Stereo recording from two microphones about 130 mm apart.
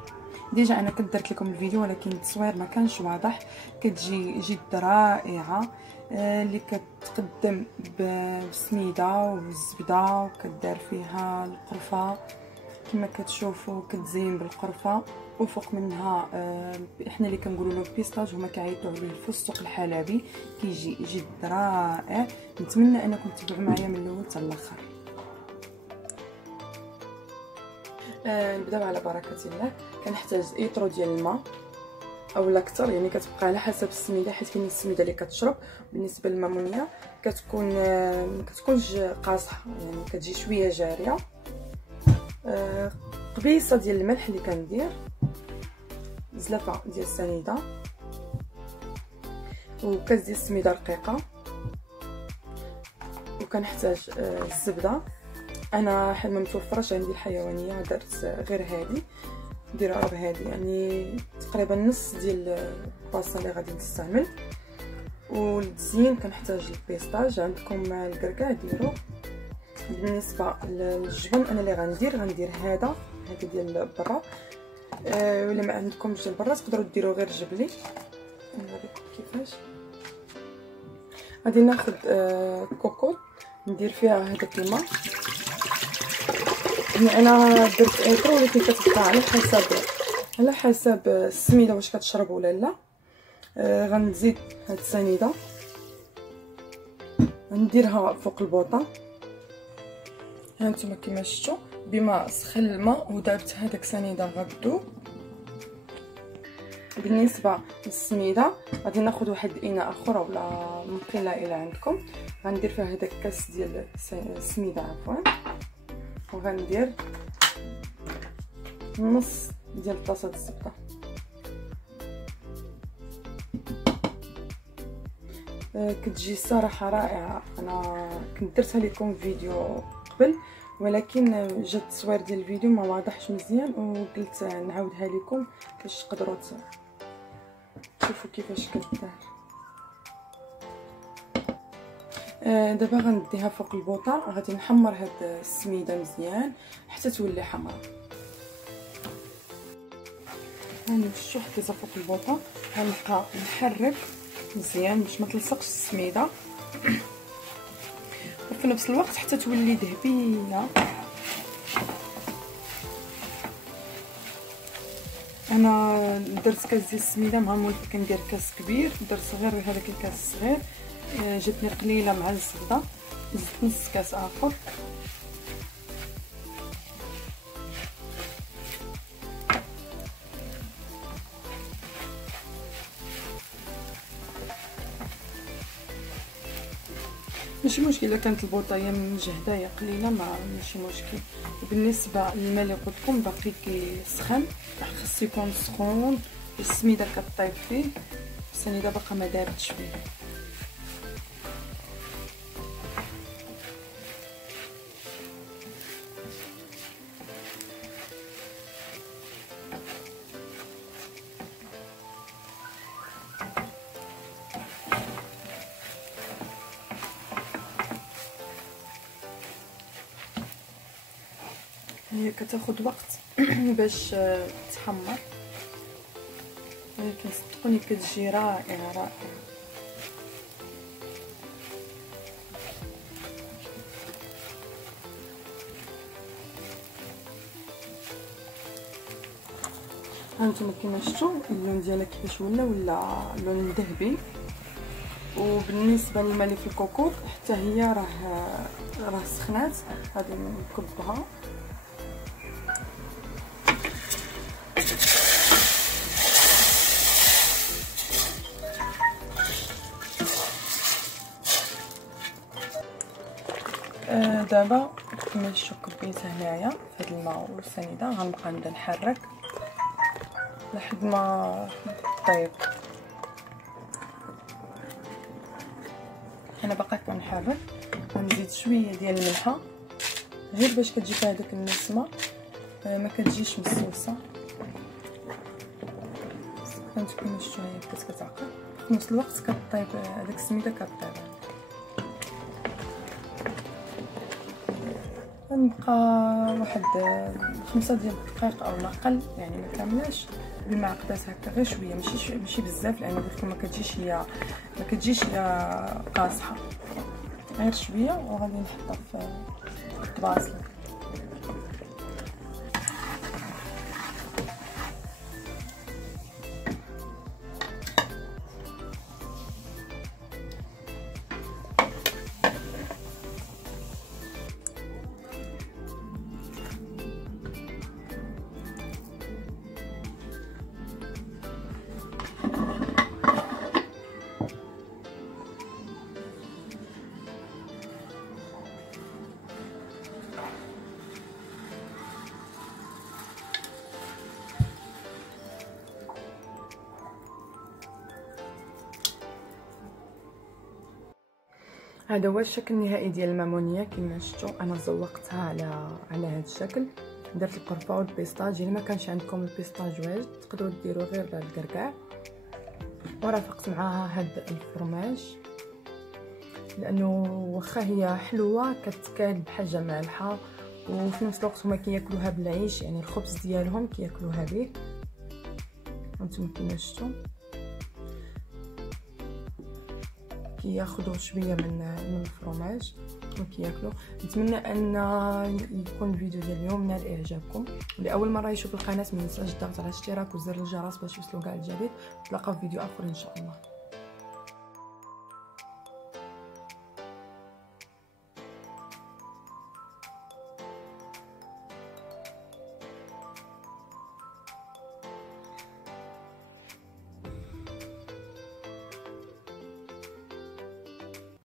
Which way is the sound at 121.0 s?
Centre (ahead or behind).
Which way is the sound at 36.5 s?
Centre (ahead or behind).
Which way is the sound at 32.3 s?
35° right (ahead or behind).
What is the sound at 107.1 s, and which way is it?
Speech, 20° right (ahead or behind).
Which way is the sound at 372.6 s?
20° right (ahead or behind).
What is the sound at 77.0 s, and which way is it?
Speech, 20° right (ahead or behind).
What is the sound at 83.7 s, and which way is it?
Speech, 15° right (ahead or behind).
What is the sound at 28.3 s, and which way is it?
A woman's voice, 25° right (ahead or behind).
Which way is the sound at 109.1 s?
10° right (ahead or behind).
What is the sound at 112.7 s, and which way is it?
Speech, 15° right (ahead or behind).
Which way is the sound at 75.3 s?
25° right (ahead or behind).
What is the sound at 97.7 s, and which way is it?
Speech, 35° right (ahead or behind).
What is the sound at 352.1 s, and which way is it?
Speech, 15° right (ahead or behind).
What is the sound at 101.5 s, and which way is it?
A woman's voice, 25° left (ahead or behind).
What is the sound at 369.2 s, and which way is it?
Speech, 15° right (ahead or behind).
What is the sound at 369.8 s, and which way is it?
Speech, centre (ahead or behind).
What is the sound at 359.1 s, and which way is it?
Speech, centre (ahead or behind).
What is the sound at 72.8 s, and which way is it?
Speech, centre (ahead or behind).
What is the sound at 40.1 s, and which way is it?
A woman's voice, 25° right (ahead or behind).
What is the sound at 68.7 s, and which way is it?
Music, centre (ahead or behind).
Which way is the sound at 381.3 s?
Centre (ahead or behind).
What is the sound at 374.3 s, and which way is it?
Speech, centre (ahead or behind).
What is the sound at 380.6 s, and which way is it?
Speech, 25° right (ahead or behind).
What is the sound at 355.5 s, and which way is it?
Speech, centre (ahead or behind).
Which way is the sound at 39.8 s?
Centre (ahead or behind).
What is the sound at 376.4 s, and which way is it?
Speech, centre (ahead or behind).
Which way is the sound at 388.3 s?
20° right (ahead or behind).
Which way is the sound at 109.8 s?
Centre (ahead or behind).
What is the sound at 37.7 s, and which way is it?
A woman's voice, 25° right (ahead or behind).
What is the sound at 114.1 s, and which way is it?
Speech, 10° right (ahead or behind).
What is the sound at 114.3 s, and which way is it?
Speech, centre (ahead or behind).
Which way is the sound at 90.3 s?
35° right (ahead or behind).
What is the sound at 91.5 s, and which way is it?
Speech, 30° right (ahead or behind).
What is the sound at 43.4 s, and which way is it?
A woman's voice, 15° right (ahead or behind).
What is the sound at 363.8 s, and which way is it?
Speech, 15° right (ahead or behind).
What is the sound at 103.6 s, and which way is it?
A woman's voice, centre (ahead or behind).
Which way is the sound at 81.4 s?
20° right (ahead or behind).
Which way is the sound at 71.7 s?
20° right (ahead or behind).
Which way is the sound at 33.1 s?
25° right (ahead or behind).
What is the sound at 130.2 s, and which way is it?
Speech, 10° right (ahead or behind).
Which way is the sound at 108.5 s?
Centre (ahead or behind).